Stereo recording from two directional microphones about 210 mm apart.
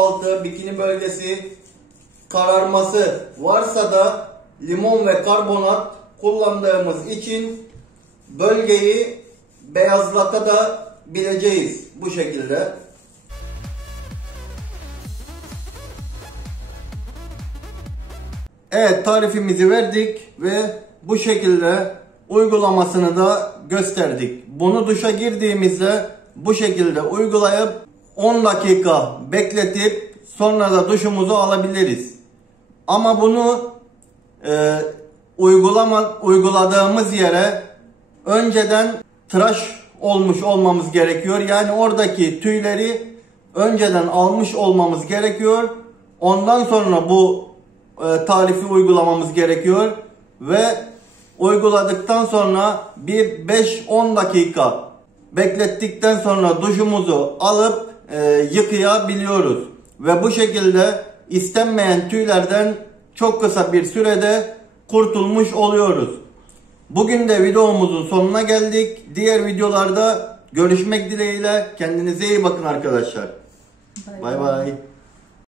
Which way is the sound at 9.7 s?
45° right (ahead or behind).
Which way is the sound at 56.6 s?
5° right (ahead or behind).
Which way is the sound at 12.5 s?
40° right (ahead or behind).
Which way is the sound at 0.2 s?
40° right (ahead or behind).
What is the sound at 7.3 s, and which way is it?
Speech, 35° right (ahead or behind).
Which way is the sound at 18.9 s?
5° right (ahead or behind).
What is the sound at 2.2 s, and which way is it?
A man's voice, 45° right (ahead or behind).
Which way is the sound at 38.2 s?
5° right (ahead or behind).